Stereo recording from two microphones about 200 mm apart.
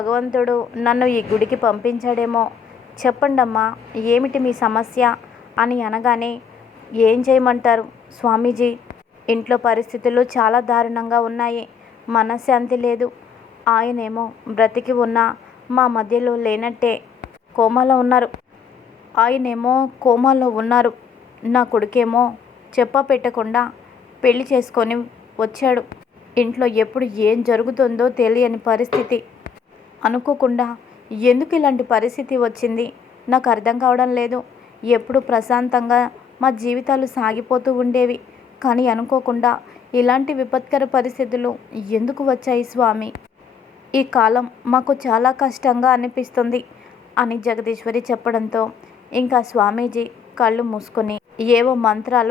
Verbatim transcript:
భగవంతుడు నన్ను ఈ గుడికి పంపించాడేమో. చెప్పండమ్మా, ఏమిటి మీ సమస్య అని అనగానే, ఏం చేయమంటారు స్వామీజీ, ఇంట్లో పరిస్థితులు చాలా దారుణంగా ఉన్నాయి. మనశ్శాంతి లేదు. ఆయనేమో బ్రతికి ఉన్నా మా మధ్యలో లేనట్టే కోమాలో ఉన్నారు. ఆయనేమో కోమాలో ఉన్నారు. నా కొడుకేమో చెప్ప పెట్టకుండా పెళ్లి చేసుకొని వచ్చాడు. ఇంట్లో ఎప్పుడు ఏం జరుగుతుందో తెలియని పరిస్థితి. అనుకోకుండా ఎందుకు ఇలాంటి పరిస్థితి వచ్చింది నాకు అర్థం కావడం లేదు. ఎప్పుడు ప్రశాంతంగా మా జీవితాలు సాగిపోతూ ఉండేవి. కానీ అనుకోకుండా ఇలాంటి విపత్కర పరిస్థితులు ఎందుకు వచ్చాయి స్వామి? ఈ కాలం మాకు చాలా కష్టంగా అనిపిస్తుంది అని జగదీశ్వరి చెప్పడంతో ఇంకా స్వామీజీ కళ్ళు మూసుకొని ఏవో మంత్రాలు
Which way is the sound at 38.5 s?
Centre (ahead or behind).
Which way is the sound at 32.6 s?
5° left (ahead or behind).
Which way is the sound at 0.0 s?
Centre (ahead or behind).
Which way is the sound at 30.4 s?
Centre (ahead or behind).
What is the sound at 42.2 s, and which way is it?
A woman's voice, centre (ahead or behind).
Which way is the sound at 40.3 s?
Centre (ahead or behind).